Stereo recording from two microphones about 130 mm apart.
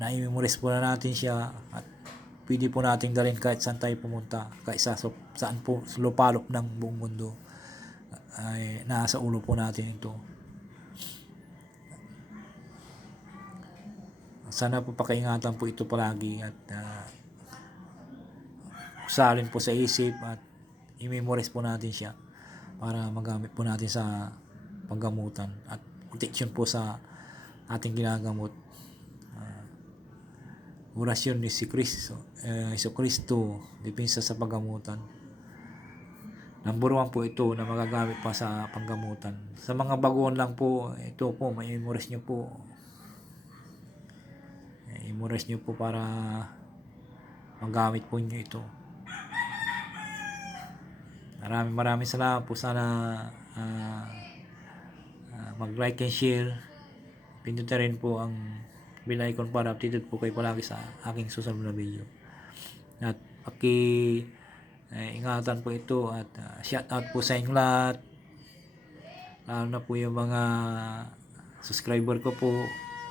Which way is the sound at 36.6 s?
25° right (ahead or behind).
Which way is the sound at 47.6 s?
25° right (ahead or behind).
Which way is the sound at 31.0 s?
30° right (ahead or behind).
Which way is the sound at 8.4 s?
25° right (ahead or behind).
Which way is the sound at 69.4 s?
15° right (ahead or behind).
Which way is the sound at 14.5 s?
30° right (ahead or behind).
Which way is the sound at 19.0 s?
20° right (ahead or behind).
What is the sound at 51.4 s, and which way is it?
Speech, 20° right (ahead or behind).